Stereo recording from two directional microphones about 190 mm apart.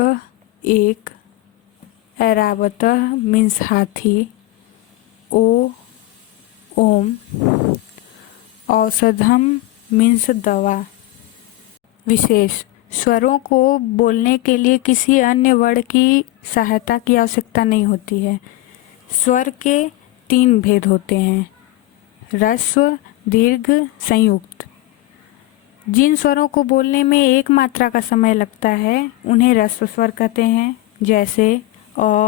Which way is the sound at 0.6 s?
45° left (ahead or behind).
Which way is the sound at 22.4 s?
45° left (ahead or behind).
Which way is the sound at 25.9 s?
45° left (ahead or behind).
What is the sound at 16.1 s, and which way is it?
Speech, 45° left (ahead or behind).